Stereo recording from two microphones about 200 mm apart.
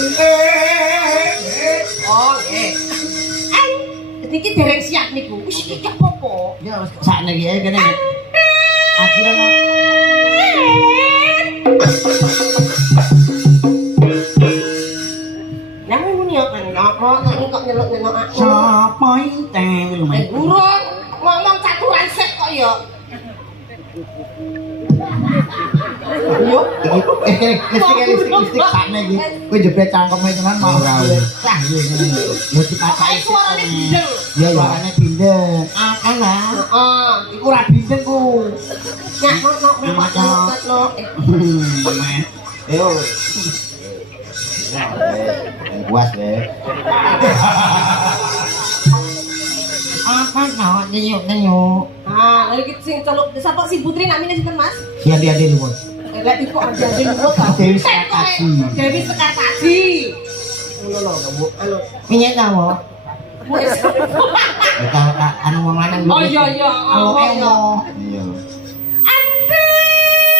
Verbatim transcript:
Oh, eh. Ang, niki dereng siap niku. Wis iki gak apa-apa. Ya wis sakne iki ya kene. Akhire no. Nang muni yo kan kok nyeluk-nyeluk aku. Sapa ente lumayan. Burung ngomong caturan sik kok ya. Yo, iki listrik-listrik sakne iki. Kowe jebret cangkeme tenan mau ora. Lah yo ngene. Yo dipacake suarane bindel. Iya, suarane bindel. Akeh lah. Heeh, iku ora bindel ku. Nek nok nok nok. Yo. Puas deh. Apa kau nyuk nyuk? Ah, lagi sing celuk. Siapa si Putri namanya sinten Mas? Dia dia dia lu. Lah iku aja sing lu ta. Dewi Sekatasi. Dewi Sekatasi. Ngono lho, Bu. Anu, piye ta, Bu? Wis. Kita anu wong lanang. Oh iya iya. Oh iya. Iya.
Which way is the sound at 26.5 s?
30° right (ahead or behind).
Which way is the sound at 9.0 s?
30° right (ahead or behind).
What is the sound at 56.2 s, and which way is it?
Speech, 30° right (ahead or behind).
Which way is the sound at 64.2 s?
30° right (ahead or behind).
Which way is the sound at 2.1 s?
30° right (ahead or behind).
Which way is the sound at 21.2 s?
30° right (ahead or behind).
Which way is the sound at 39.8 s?
30° right (ahead or behind).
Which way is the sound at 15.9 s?
30° right (ahead or behind).